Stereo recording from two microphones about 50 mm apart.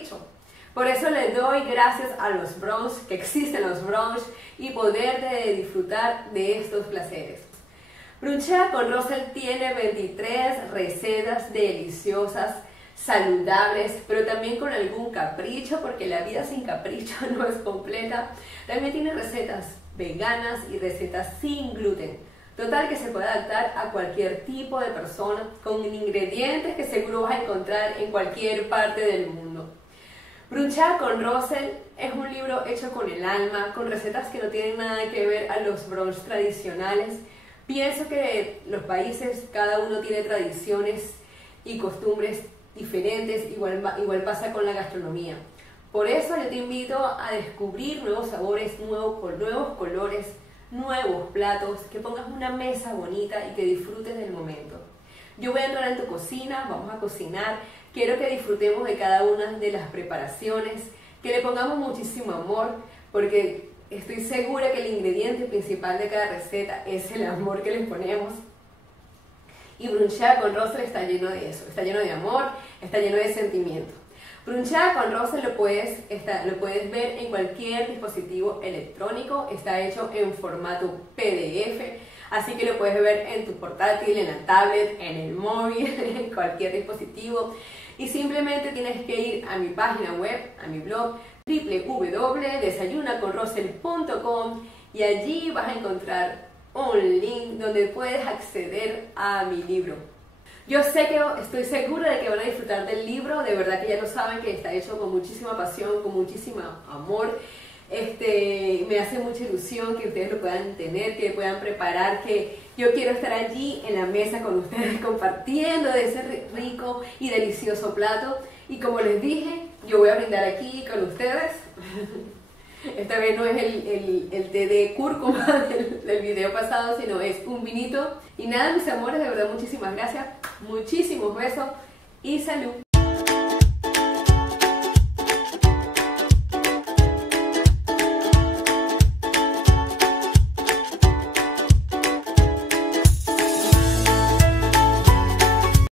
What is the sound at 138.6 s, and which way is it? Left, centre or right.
Music, centre.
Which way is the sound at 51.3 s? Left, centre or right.
Centre.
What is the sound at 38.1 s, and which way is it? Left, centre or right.
A woman's voice, centre.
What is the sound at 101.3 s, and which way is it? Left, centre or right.
A woman's voice, centre.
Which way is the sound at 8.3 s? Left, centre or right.
Centre.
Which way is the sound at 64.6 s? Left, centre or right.
Centre.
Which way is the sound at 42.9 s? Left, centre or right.
Centre.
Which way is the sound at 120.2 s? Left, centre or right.
Centre.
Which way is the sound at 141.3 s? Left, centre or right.
Centre.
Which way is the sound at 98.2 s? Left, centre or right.
Centre.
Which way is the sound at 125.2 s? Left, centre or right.
Centre.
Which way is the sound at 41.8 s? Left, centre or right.
Centre.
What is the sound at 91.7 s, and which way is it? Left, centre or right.
A woman's voice, centre.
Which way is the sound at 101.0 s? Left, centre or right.
Left.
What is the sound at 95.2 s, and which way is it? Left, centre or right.
A woman's voice, centre.